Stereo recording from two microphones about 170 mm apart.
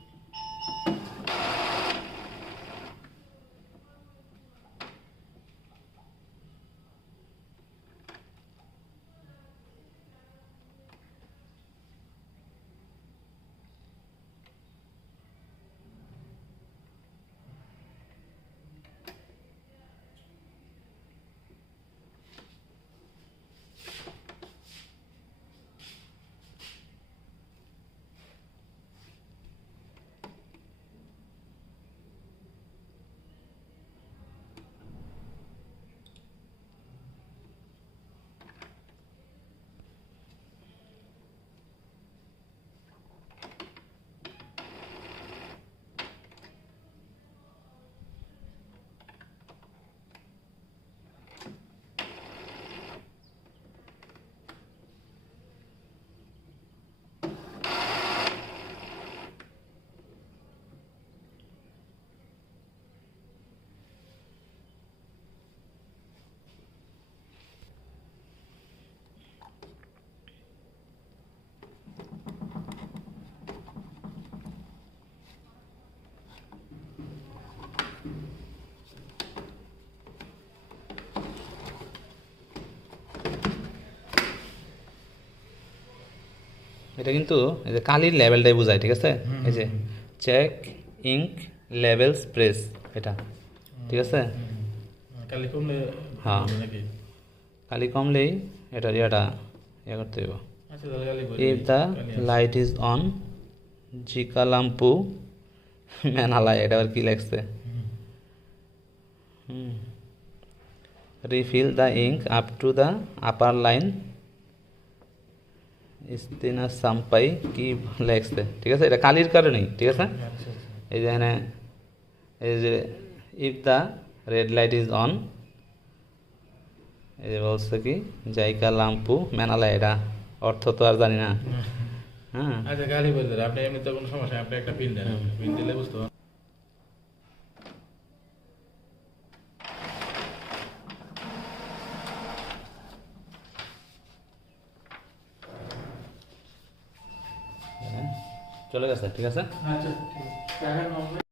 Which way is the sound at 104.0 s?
15° left (ahead or behind).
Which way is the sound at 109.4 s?
10° left (ahead or behind).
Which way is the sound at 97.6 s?
15° left (ahead or behind).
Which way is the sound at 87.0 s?
25° left (ahead or behind).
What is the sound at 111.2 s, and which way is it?
Speech, 15° left (ahead or behind).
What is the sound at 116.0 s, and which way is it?
Speech, 15° left (ahead or behind).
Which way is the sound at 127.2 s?
15° left (ahead or behind).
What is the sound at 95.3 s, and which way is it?
A man's voice, 55° left (ahead or behind).